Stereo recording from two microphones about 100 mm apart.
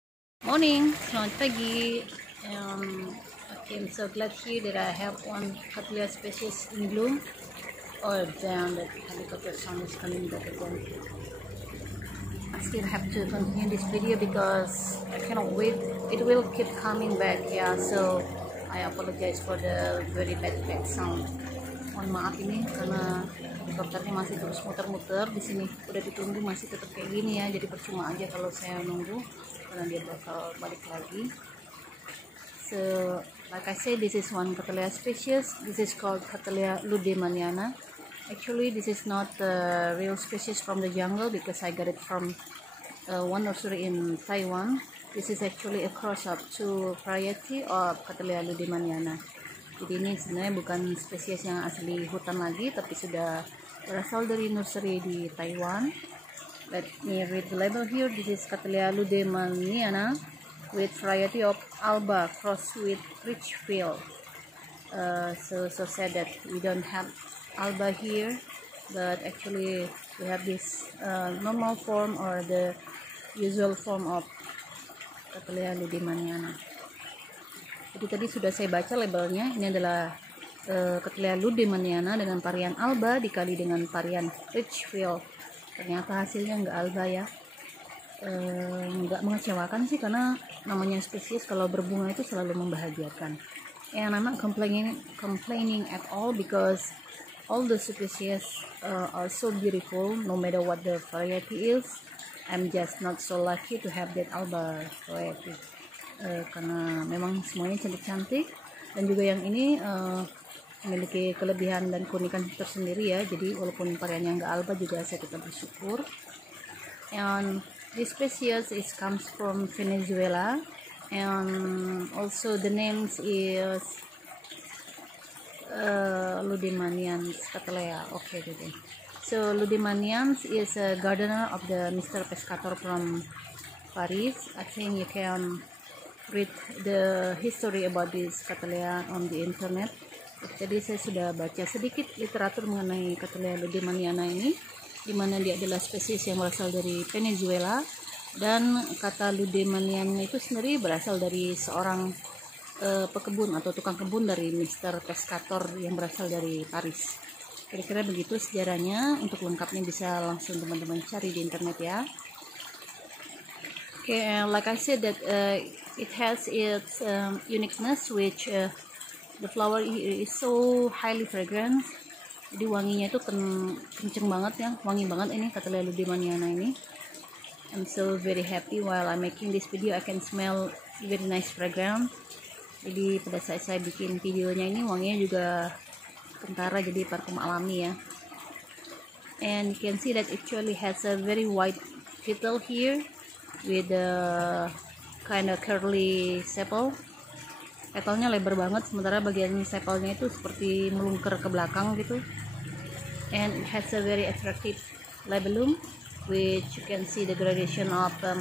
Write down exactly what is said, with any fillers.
Morning, selamat pagi. Um, okay, I'm so glad here that I have one Cattleya species in bloom. Oh damn, that helicopter sound is coming back again. I still have to continue this video because I cannot wait. It will keep coming back, yeah. So I apologize for the very bad back sound. Mohon maaf ini karena helikopternya masih terus muter-muter di sini. Udah ditunggu masih tetap kayak gini ya. Jadi percuma aja kalau saya nunggu karena dia bakal balik lagi. So like I say, this is one Cattleya species. This is called Cattleya ludemaniana. Actually, this is not the real species from the jungle because I got it from uh, one nursery in Taiwan. This is actually a cross of two variety of Cattleya ludemaniana. Jadi ini sebenarnya bukan spesies yang asli hutan lagi, tapi sudah berasal dari nursery di Taiwan. Let me read the label here. This is Cattleya ludemaniana with variety of alba cross with Richfield. Uh, so so sad that we don't have alba here, but actually we have this uh, normal form or the usual form of Cattleya ludemaniana. Jadi tadi sudah saya baca labelnya. Ini adalah uh, Cattleya ludemaniana dengan varian alba dikali dengan varian Richfield. Ternyata hasilnya nggak alba ya. Uh, nggak mengecewakan sih karena namanya spesies kalau berbunga itu selalu membahagiakan. And I'm not complaining complaining at all because all the species uh, are so beautiful no matter what the variety is. I'm just not so lucky to have that alba variety. Uh, karena memang semuanya cantik-cantik dan juga yang ini uh, memiliki kelebihan dan keunikan tersendiri ya. Jadi walaupun variannya nggak alba juga saya tetap bersyukur. And this species is comes from Venezuela, and also the names is uh, Ludemanians Cattleya. Okay, okay. So Ludemanians is a gardener of the Mister Pescator from Paris. I think you can read the history about this Cattleya on the internet. Jadi saya sudah baca sedikit literatur mengenai Cattleya ludemaniana ini, di mana dia adalah spesies yang berasal dari Venezuela, dan kata ludemaniana itu sendiri berasal dari seorang uh, pekebun atau tukang kebun dari Mister Pescator yang berasal dari Paris. Kira-kira begitu sejarahnya. Untuk lengkapnya bisa langsung teman-teman cari di internet ya. Okay, uh, like I said that uh, it has its um, uniqueness, which uh, the flower is so highly fragrant. Jadi wanginya itu ken kenceng banget ya, wangi banget ini Cattleya ludemaniana ini. I'm so very happy while I'm making this video. I can smell very nice fragrance. Jadi pada saat saya bikin videonya ini wanginya juga kentara, jadi parfum alami ya. And you can see that it actually has a very white petal here with a kind of curly sepal. Petalnya lebar banget, sementara bagian sepalnya itu seperti melungker ke belakang gitu. And it has a very attractive labellum, which you can see the gradation of um,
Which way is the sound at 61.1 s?
25° right (ahead or behind).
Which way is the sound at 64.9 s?
Centre (ahead or behind).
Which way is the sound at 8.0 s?
Centre (ahead or behind).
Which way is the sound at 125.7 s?
Centre (ahead or behind).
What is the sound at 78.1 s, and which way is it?
Speech, centre (ahead or behind).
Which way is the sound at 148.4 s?
10° right (ahead or behind).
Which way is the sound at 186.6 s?
5° left (ahead or behind).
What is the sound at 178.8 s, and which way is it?
Speech, 5° left (ahead or behind).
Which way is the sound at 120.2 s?
5° right (ahead or behind).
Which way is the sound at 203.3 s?
5° right (ahead or behind).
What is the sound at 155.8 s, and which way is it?
Speech, 10° left (ahead or behind).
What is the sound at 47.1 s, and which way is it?
Speech, 5° right (ahead or behind).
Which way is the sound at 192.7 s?
5° right (ahead or behind).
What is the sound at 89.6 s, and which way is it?
Speech, centre (ahead or behind).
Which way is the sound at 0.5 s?
10° left (ahead or behind).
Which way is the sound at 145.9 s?
25° right (ahead or behind).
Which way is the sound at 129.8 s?
10° right (ahead or behind).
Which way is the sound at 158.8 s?
5° right (ahead or behind).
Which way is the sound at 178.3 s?
5° right (ahead or behind).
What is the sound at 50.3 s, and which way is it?
Speech, 10° right (ahead or behind).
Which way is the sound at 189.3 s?
5° right (ahead or behind).